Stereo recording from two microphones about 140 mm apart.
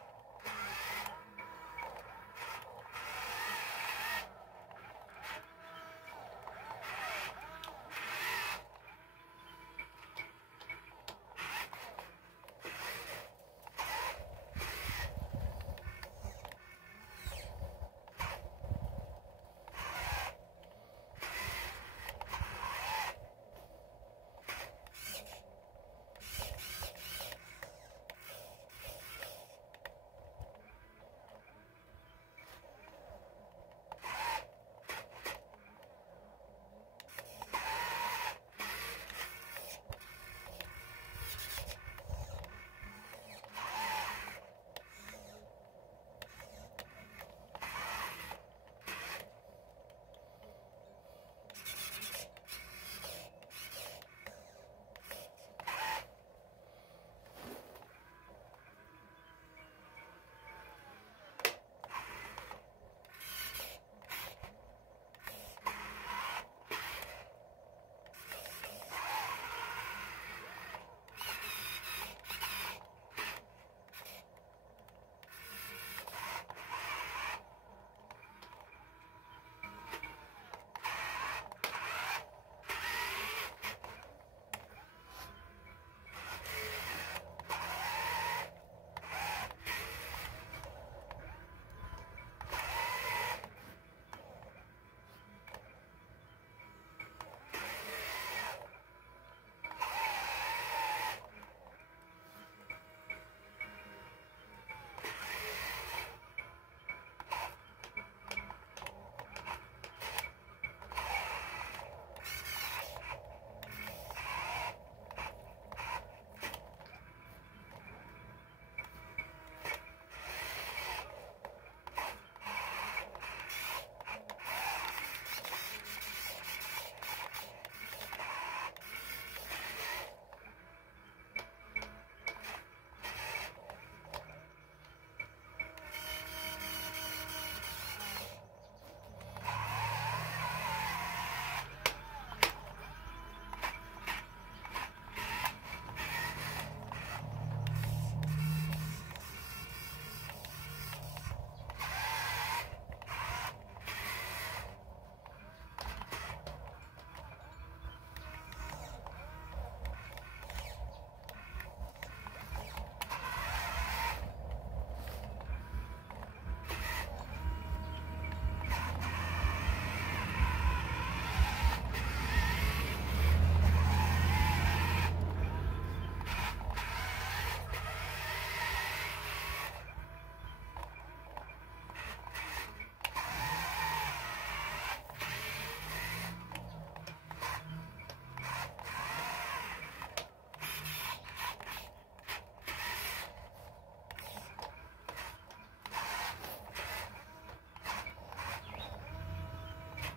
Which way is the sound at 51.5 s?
20° right (ahead or behind).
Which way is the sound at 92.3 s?
20° right (ahead or behind).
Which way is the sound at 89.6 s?
15° right (ahead or behind).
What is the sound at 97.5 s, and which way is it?
Vehicle, 15° right (ahead or behind).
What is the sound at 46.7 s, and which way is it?
Printer, 20° right (ahead or behind).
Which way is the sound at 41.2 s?
20° right (ahead or behind).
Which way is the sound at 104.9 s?
15° right (ahead or behind).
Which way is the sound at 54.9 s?
15° right (ahead or behind).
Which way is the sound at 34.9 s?
15° right (ahead or behind).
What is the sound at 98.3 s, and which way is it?
Filing, 20° right (ahead or behind).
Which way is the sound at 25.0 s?
20° right (ahead or behind).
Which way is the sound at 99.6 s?
20° right (ahead or behind).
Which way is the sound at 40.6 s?
15° right (ahead or behind).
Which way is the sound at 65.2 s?
15° right (ahead or behind).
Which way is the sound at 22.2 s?
20° right (ahead or behind).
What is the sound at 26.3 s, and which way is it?
Mechanisms, 20° right (ahead or behind).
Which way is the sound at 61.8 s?
20° right (ahead or behind).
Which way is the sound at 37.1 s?
20° right (ahead or behind).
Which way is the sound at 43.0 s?
20° right (ahead or behind).